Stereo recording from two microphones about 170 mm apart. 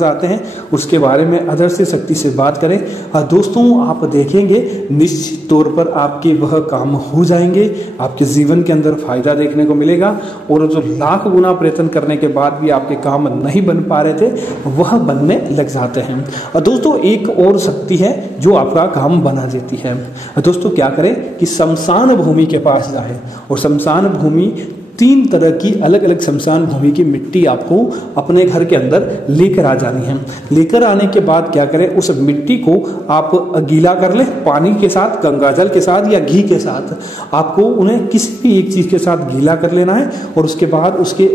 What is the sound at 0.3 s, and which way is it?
A man's voice, 15° left (ahead or behind).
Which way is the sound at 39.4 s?
20° left (ahead or behind).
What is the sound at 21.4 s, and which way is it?
Speech, 25° left (ahead or behind).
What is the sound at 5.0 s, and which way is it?
A man's voice, 20° left (ahead or behind).